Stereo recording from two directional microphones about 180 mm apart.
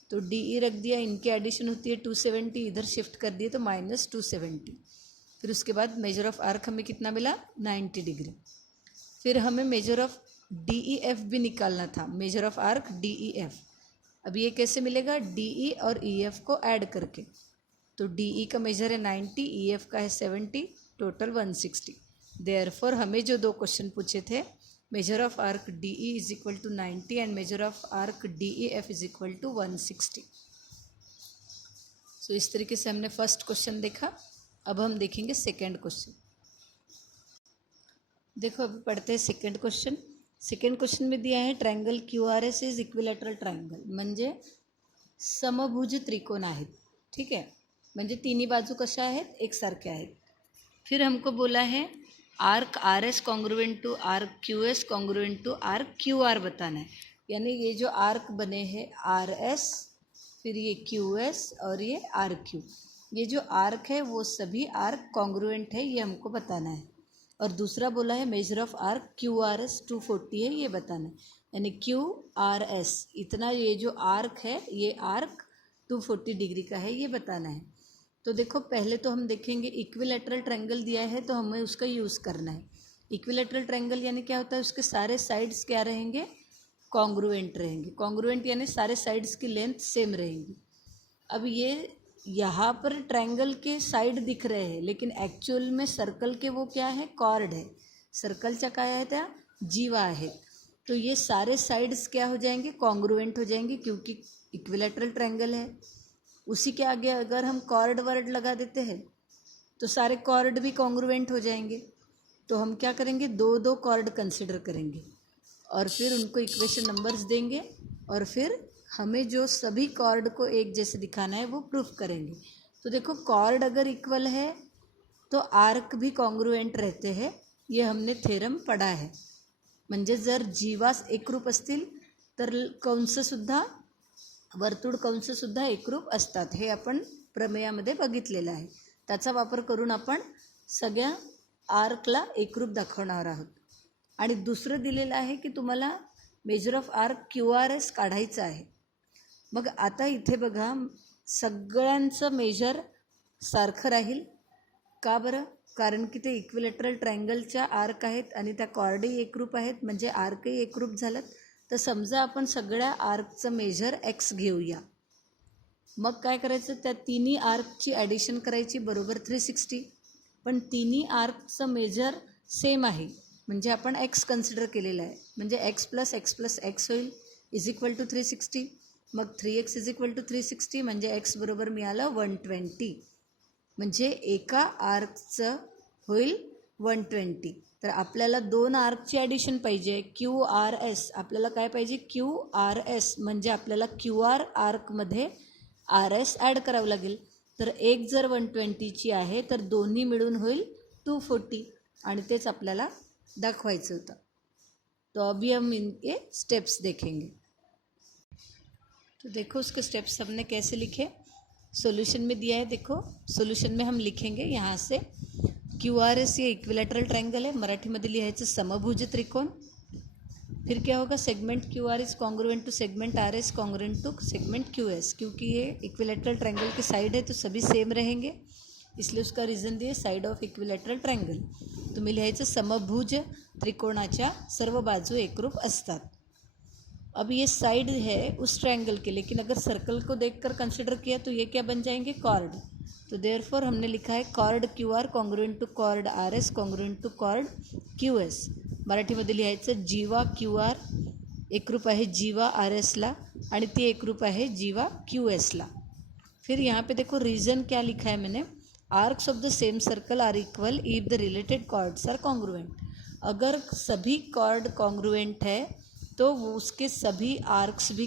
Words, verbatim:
तो D E रख दिया, इनकी एडिशन होती है टू सेवेंटी, इधर शिफ्ट कर दिए तो माइनस टू सेवेंटी। फिर उसके बाद मेजर ऑफ आर्क हमें कितना मिला, नाइन्टी डिग्री। फिर हमें measure of D E F भी निकालना था, measure of arc D E F. अब ये कैसे मिलेगा, डी ई और ई एफ को ऐड करके। तो डी ई का मेजर है नाइन्टी, ई एफ का है seventy, total one sixty. Therefore हमें जो दो क्वेश्चन पूछे थे, measure of arc D E is equal to ninety and measure of arc D E F is equal to one sixty. सो इस तरीके से हमने फर्स्ट क्वेश्चन देखा। अब हम देखेंगे सेकेंड क्वेश्चन। देखो अभी पढ़ते हैं सेकेंड क्वेश्चन। सेकेंड क्वेश्चन में दिया है triangle Q R S is equilateral triangle, म्हणजे समभुज त्रिकोण आहेत, ठीक आहे, म्हणजे तिन्ही बाजू कशा आहेत, एकसारख्या आहेत। फिर हमको बोला है arc R S congruent to arc Q S congruent to arc Q R बताना है। यानी ये जो आर्क बने हैं आर एस, फिर ये क्यू एस और ये आर क्यू, ये जो आर्क है वो सभी आर्क कॉन्ग्रुएंट है, ये हमको बताना है। और दूसरा बोला है measure of arc Q R S to forty है, ये बताना है। यानी क्यू आर एस इतना, ये जो आर्क है ये आर्क टू फोर्टी डिग्री का है, ये बताना है। तो देखो पहले तो हम देखेंगे इक्विलैटरल ट्रायंगल दिया है तो हमें उसका यूज़ करना है। इक्विलैटरल ट्रायंगल यानी क्या होता है, उसके सारे साइड्स क्या रहेंगे, कॉन्ग्रुएंट रहेंगे। कॉन्ग्रुएंट यानी सारे साइड्स की लेंथ सेम रहेंगी। अब ये यहाँ पर ट्रायंगल के साइड दिख रहे हैं, लेकिन एक्चुअल में सर्कल के वो क्या है, कॉर्ड है। सर्कलच्या काय आहे त्या जीवा आहे। तो ये सारे साइड्स क्या हो जाएंगे, कॉन्ग्रुएंट हो जाएंगे, क्योंकि इक्विलैटरल ट्रायंगल है। उसी के आगे अगर हम कॉर्ड वर्ड लगा देते हैं तो सारे कॉर्ड भी कॉन्ग्रुएंट हो जाएंगे। तो हम क्या करेंगे, दो दो कॉर्ड कंसिडर करेंगे और फिर उनको इक्वेशन नंबर्स देंगे और फिर हमें जो सभी कॉर्ड को एक जैसे दिखाना है वो प्रूफ करेंगे। तो देखो कॉर्ड अगर इक्वल है तो आर्क भी कॉन्ग्रुएंट रहते हैं, ये हमने थेरम पढ़ा है। म्हणजे जर जीवास एकरूप असतील तर कंससुद्धा, वर्तुळ कंससुद्धा एकरूप असतात, हे आपण प्रमेयामध्ये बघितलेलं आहे। त्याचा वापर करून आपण सगळ्या आर्कला एकरूप दाखवणार आहोत। आणि दुसरं दिलेलं आहे की तुम्हाला measure of arc Q R S काढायचं आहे। मग आता इथे बघा सगळ्यांचं मेजर सारखं राहील का बरं, कारण की ते इक्विलॅटरल ट्रायंगलच्या आर्क आहेत आणि त्या कॉर्डही एकरूप आहेत, म्हणजे आर्कही एकरूप झालं। तर समजा आपण सगळ्या आर्कचं मेजर एक्स घेऊया, मग काय करायचं, त्या तिन्ही आर्कची ॲडिशन करायची, बरोबर थ्री सिक्स्टी। पण तिन्ही आर्कचं मेजर सेम आहे, म्हणजे आपण एक्स कन्सिडर केलेलं आहे, म्हणजे x plus x plus x होईल is equal to three sixty. Mug three x is equal to three sixty म्हणजे एक्स बरोबर मिळालं वन ट्वेंटी, म्हणजे एका आर्कचं होईल वन ट्वेंटी। तर आपल्याला दोन आर्कची ॲडिशन पाहिजे, क्यू आर एस। आपल्याला काय पाहिजे, क्यू आर एस, म्हणजे आपल्याला Q R आर्कमध्ये R S add करावं लागेल। तर एक जर वन ट्वेंटीची आहे तर दोन्ही मिळून होईल टू फोर्टी, आणि तेच आपल्याला दाखवायचं होतं। तो अभी हम इनके स्टेप्स देखेंगे। तो देखो उसके स्टेप्स हमने कैसे लिखे, सॉल्यूशन में दिया है। देखो सॉल्यूशन में हम लिखेंगे यहाँ से क्यू आर एस ये इक्विलॅटरल ट्रायंगल है, मराठीमध्ये लिहायचं समभुज त्रिकोण। फिर क्या होगा, segment Q R is congruent to segment R S congruent to segment Q S, क्योंकि ये इक्विलैटरल ट्रायंगल की साइड है तो सभी सेम रहेंगे, इसलिए उसका रीज़न दिए साइड ऑफ इक्विलॅटरल ट्रायंगल। तुम्ही लिहायचं समभुज त्रिकोणाच्या सर्व बाजू एकरूप असतात। अब ये साइड है उस ट्रायंगल के, लेकिन अगर सर्कल को देखकर कंसिडर किया तो ये क्या बन जाएंगे, कॉर्ड। तो देयरफॉर हमने लिखा है cord Q R congruent to cord R S congruent to cord Q S. मराठीमध्ये लिहायचं जीवा क्यू आर एकरूप आहे जीवा आर एसला आणि ती एकरूप आहे जीवा क्यू एसला। फिर यहाँ पे देखो रीज़न क्या लिखा है मैंने, arcs of the same circle are equal if the related chords are congruent. अगर सभी कॉर्ड कॉन्ग्रुएंट है तो उसके सभी आर्क्स भी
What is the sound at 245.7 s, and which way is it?
Speech, 40° right (ahead or behind).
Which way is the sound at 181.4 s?
40° right (ahead or behind).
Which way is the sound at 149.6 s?
40° right (ahead or behind).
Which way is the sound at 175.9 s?
20° right (ahead or behind).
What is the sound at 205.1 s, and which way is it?
A woman's voice, 35° right (ahead or behind).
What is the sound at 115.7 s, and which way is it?
A woman's voice, 35° right (ahead or behind).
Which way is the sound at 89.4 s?
35° right (ahead or behind).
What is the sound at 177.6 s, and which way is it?
Speech, 30° right (ahead or behind).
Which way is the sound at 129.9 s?
20° right (ahead or behind).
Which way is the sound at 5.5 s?
45° right (ahead or behind).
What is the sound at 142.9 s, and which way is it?
Speech, 40° right (ahead or behind).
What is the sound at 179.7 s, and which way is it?
Speech, 20° right (ahead or behind).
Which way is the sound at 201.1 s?
30° right (ahead or behind).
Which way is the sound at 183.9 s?
45° right (ahead or behind).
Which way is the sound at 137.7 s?
20° right (ahead or behind).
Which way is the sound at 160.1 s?
40° right (ahead or behind).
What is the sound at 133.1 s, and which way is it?
A woman's voice, 35° right (ahead or behind).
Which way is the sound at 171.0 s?
30° right (ahead or behind).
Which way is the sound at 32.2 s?
45° right (ahead or behind).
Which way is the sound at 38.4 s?
40° right (ahead or behind).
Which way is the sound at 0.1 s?
40° right (ahead or behind).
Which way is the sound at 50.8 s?
5° right (ahead or behind).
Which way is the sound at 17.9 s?
45° right (ahead or behind).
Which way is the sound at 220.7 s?
40° right (ahead or behind).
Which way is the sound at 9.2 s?
45° right (ahead or behind).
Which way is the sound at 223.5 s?
40° right (ahead or behind).